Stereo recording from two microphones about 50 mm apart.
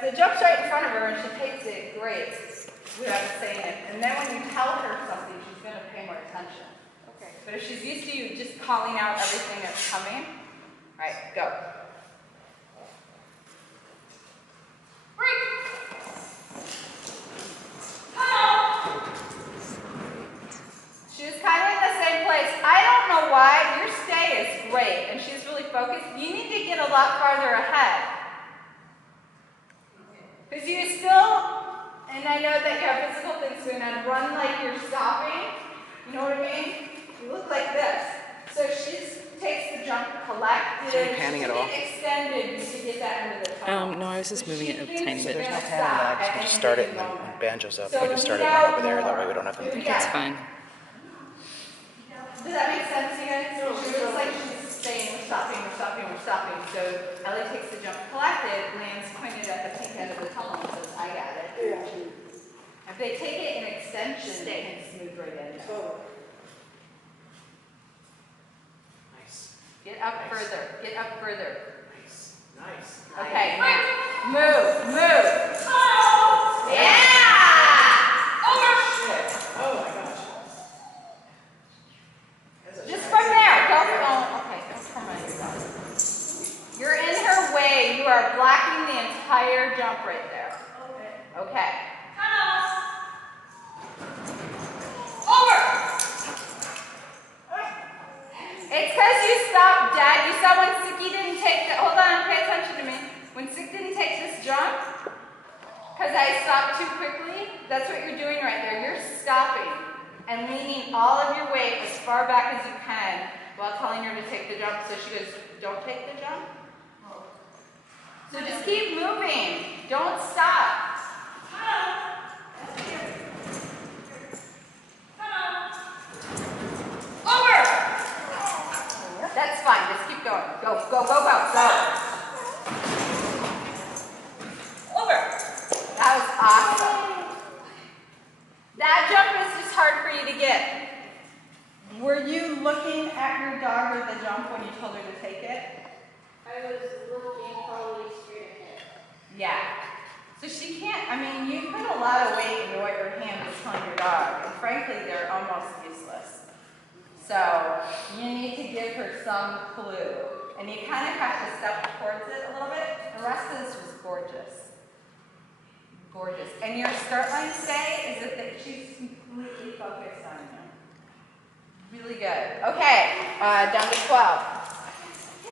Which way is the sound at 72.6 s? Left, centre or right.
Centre.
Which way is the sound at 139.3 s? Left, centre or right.
Left.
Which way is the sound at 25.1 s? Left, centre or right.
Left.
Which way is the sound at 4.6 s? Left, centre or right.
Centre.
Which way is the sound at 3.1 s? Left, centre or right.
Centre.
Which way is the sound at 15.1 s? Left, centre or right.
Centre.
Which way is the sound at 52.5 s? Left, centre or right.
Centre.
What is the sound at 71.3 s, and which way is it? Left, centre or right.
A man's voice, centre.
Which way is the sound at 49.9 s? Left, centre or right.
Centre.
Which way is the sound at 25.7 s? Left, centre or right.
Left.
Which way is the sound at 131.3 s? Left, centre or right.
Centre.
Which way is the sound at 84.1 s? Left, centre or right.
Centre.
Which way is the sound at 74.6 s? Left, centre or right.
Centre.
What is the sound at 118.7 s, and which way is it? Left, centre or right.
A woman's voice, centre.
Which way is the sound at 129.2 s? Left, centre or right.
Left.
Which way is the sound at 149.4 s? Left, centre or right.
Centre.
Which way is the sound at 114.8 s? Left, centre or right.
Left.